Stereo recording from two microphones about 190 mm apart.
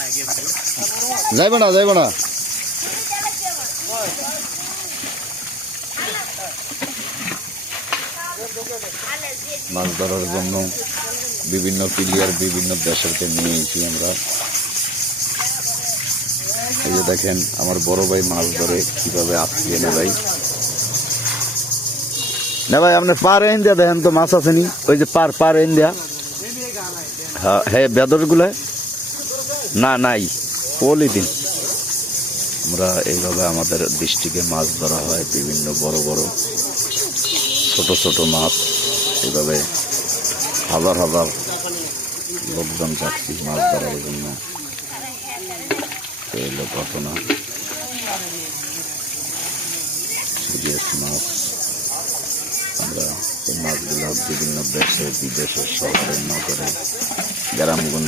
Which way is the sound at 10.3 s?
20° right (ahead or behind).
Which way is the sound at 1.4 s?
25° right (ahead or behind).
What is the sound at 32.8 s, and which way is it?
Speech, centre (ahead or behind).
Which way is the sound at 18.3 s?
15° right (ahead or behind).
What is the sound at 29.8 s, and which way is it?
Speech, 5° left (ahead or behind).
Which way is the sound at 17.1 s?
30° right (ahead or behind).